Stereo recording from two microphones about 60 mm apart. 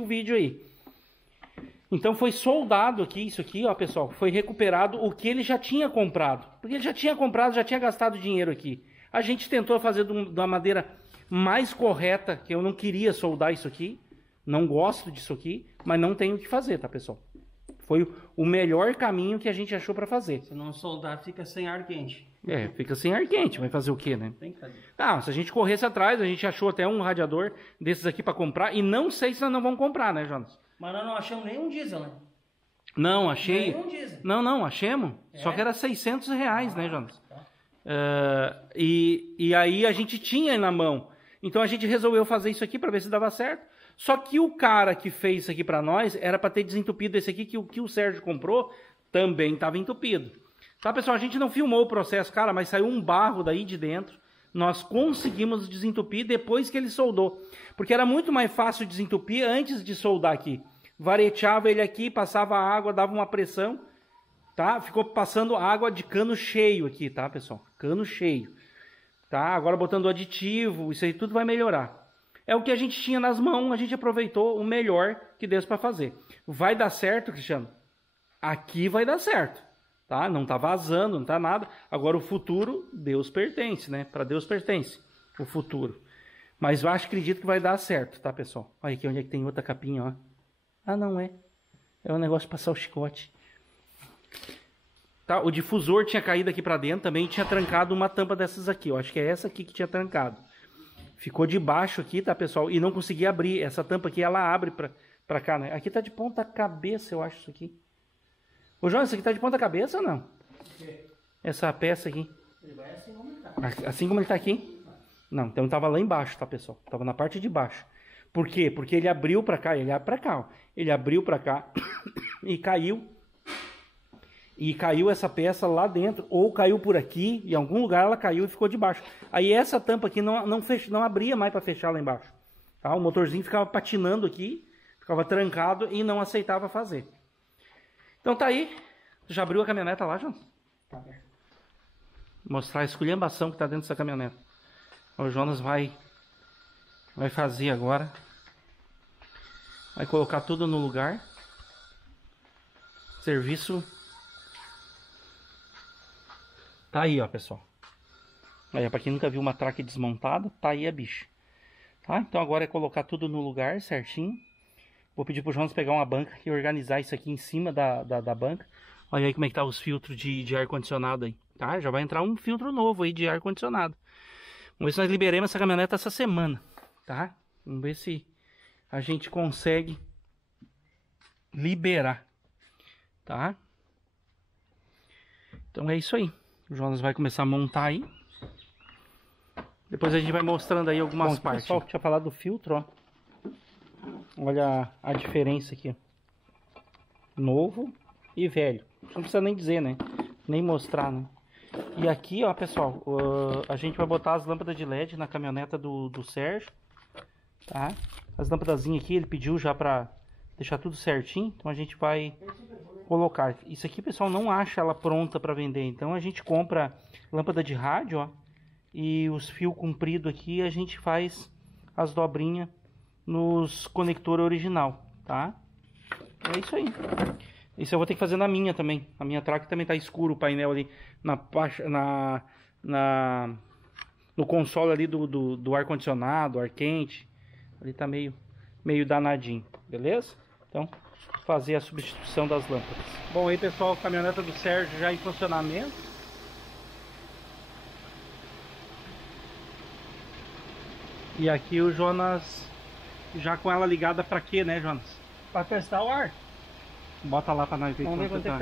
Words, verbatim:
o vídeo aí. Então foi soldado aqui, isso aqui, ó, pessoal, foi recuperado o que ele já tinha comprado. Porque ele já tinha comprado, já tinha gastado dinheiro aqui. A gente tentou fazer de uma maneira mais correta, que eu não queria soldar isso aqui. Não gosto disso aqui, mas não tenho o que fazer, tá, pessoal? Foi o melhor caminho que a gente achou para fazer. Se não soldar, fica sem ar quente. É, fica sem ar quente. Vai fazer o quê, né? Tem que fazer. Ah, se a gente corresse atrás, a gente achou até um radiador desses aqui para comprar. E não sei se nós não vamos comprar, né, Jonas? Mas nós não achamos nenhum diesel, né? Não, achei... Nenhum diesel. Não, não, achamos. É? Só que era seiscentos reais, ah, né, Jonas? Tá. Uh, e, e aí a gente tinha na mão. Então a gente resolveu fazer isso aqui para ver se dava certo. Só que o cara que fez isso aqui para nós era para ter desentupido esse aqui, que o que o Sérgio comprou também estava entupido. Tá, pessoal? A gente não filmou o processo, cara, mas saiu um barro daí de dentro. Nós conseguimos desentupir depois que ele soldou. Porque era muito mais fácil desentupir antes de soldar aqui. Vareteava ele aqui, passava a água, dava uma pressão, tá? Ficou passando água de cano cheio aqui, tá, pessoal? Cano cheio. Tá? Agora botando aditivo, isso aí tudo vai melhorar. É o que a gente tinha nas mãos, a gente aproveitou o melhor que deu para fazer. Vai dar certo, Cristiano? Aqui vai dar certo, tá? Não tá vazando, não tá nada. Agora o futuro, Deus pertence, né? Para Deus pertence o futuro. Mas eu acho, acredito que vai dar certo, tá, pessoal? Olha aqui onde é que tem outra capinha, ó. Ah, não é. É um negócio de passar o chicote. Tá? O difusor tinha caído aqui para dentro, também tinha trancado uma tampa dessas aqui. Eu acho que é essa aqui que tinha trancado. Ficou de baixo aqui, tá, pessoal? E não consegui abrir. Essa tampa aqui, ela abre pra, pra cá, né? Aqui tá de ponta cabeça, eu acho, isso aqui. Ô, João, isso aqui tá de ponta cabeça ou não? Essa peça aqui. Ele vai assim como ele tá. Assim como ele tá aqui? Não, então tava lá embaixo, tá, pessoal? Tava na parte de baixo. Por quê? Porque ele abriu pra cá, ele abre pra cá, ó. Ele abriu pra cá e caiu. E caiu essa peça lá dentro, ou caiu por aqui, em algum lugar ela caiu e ficou debaixo. Aí essa tampa aqui não, não, fech, não abria mais para fechar lá embaixo. Tá? O motorzinho ficava patinando aqui, ficava trancado e não aceitava fazer. Então tá aí. Já abriu a caminhoneta lá, Jonas? Tá aberto. Mostrar a esculhambação que tá dentro dessa caminhoneta. O Jonas vai, vai fazer agora. Vai colocar tudo no lugar. Serviço... Tá aí, ó, pessoal. Aí, pra quem nunca viu uma traque desmontada, tá aí a bicha. Tá? Então agora é colocar tudo no lugar certinho. Vou pedir pro Jonas pegar uma banca e organizar isso aqui em cima da, da, da banca. Olha aí como é que tá os filtros de, de ar-condicionado aí. Tá? Já vai entrar um filtro novo aí de ar-condicionado. Vamos ver se nós liberemos essa caminhoneta essa semana. Tá? Vamos ver se a gente consegue liberar. Tá? Então é isso aí. O Jonas vai começar a montar aí. Depois a gente vai mostrando aí algumas Bom, partes. Pessoal, tinha falado do filtro, ó. Olha a, a diferença aqui. Novo e velho. Não precisa nem dizer, né? Nem mostrar, né? E aqui, ó, pessoal, uh, a gente vai botar as lâmpadas de L E D na caminhoneta do, do Sérgio. Tá? As lâmpadazinhas aqui, ele pediu já pra deixar tudo certinho. Então a gente vai... colocar. Isso aqui, pessoal, não acha ela pronta para vender. Então a gente compra lâmpada de rádio, ó, e os fios compridos aqui a gente faz as dobrinhas nos conectores original, tá? É isso aí. Isso eu vou ter que fazer na minha também. A minha track também tá escuro o painel ali na na, na no console ali do, do, do ar condicionado, ar quente. Ali tá meio meio danadinho, beleza? Então fazer a substituição das lâmpadas. Bom, aí, pessoal, a caminhoneta do Sérgio já em funcionamento. E aqui o Jonas já com ela ligada para quê, né, Jonas? Para testar o ar. Bota lá para nós ver. Vamos ver quanto é que tá.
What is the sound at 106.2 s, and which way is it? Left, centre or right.
A woman's voice, left.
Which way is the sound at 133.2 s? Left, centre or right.
Left.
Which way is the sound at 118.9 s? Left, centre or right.
Left.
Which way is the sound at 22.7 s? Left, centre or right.
Left.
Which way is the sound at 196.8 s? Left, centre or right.
Centre.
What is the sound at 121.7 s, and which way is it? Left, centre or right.
Cough, left.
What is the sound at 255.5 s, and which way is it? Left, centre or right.
Speech, centre.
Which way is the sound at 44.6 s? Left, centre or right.
Left.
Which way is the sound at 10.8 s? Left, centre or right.
Left.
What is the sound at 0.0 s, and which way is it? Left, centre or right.
Speech, left.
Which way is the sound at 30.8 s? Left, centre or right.
Centre.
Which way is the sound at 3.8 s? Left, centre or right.
Left.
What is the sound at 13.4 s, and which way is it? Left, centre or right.
Speech, centre.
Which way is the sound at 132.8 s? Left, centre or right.
Left.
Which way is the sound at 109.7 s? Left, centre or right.
Left.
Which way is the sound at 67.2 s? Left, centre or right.
Centre.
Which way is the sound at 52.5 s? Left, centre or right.
Left.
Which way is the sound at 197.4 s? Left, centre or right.
Centre.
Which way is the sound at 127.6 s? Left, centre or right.
Left.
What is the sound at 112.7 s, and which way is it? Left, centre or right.
Speech, right.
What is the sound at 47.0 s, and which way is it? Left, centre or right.
A man's voice, left.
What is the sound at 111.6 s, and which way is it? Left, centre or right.
Speech, centre.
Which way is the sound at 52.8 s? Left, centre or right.
Centre.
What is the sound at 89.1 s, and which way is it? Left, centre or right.
Speech, left.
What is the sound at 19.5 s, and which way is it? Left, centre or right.
Speech, left.